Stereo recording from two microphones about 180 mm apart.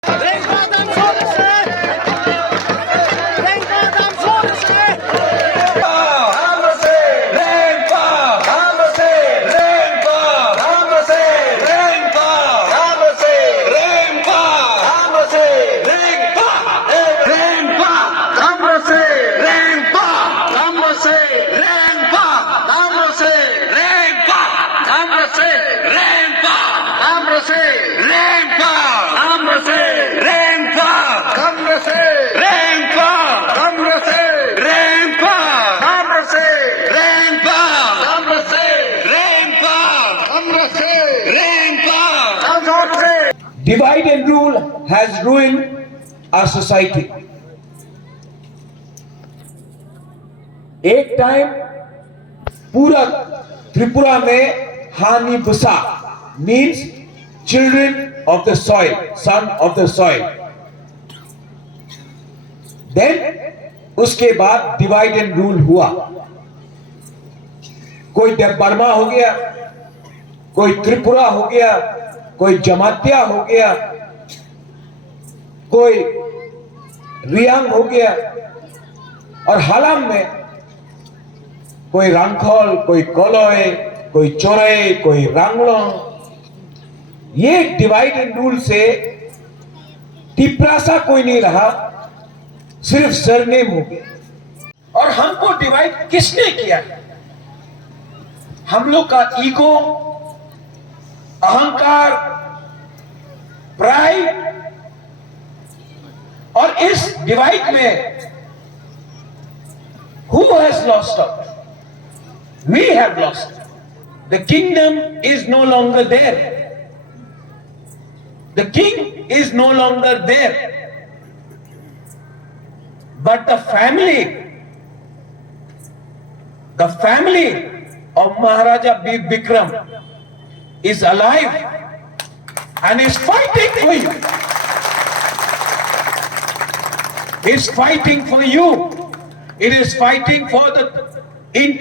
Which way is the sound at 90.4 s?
50° left (ahead or behind).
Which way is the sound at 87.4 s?
50° left (ahead or behind).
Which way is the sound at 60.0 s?
50° left (ahead or behind).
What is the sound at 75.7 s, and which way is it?
A man's voice, 45° left (ahead or behind).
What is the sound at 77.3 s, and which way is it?
A man's voice, 45° left (ahead or behind).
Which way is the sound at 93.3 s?
50° left (ahead or behind).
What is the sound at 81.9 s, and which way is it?
A man's voice, 50° left (ahead or behind).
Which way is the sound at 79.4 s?
50° left (ahead or behind).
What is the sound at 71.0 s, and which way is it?
A man's voice, 50° left (ahead or behind).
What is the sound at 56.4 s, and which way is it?
A man's voice, 50° left (ahead or behind).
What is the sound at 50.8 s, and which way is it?
A man's voice, 40° left (ahead or behind).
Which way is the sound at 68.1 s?
50° left (ahead or behind).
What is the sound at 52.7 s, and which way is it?
A man's voice, 40° left (ahead or behind).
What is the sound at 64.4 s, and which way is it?
A man's voice, 50° left (ahead or behind).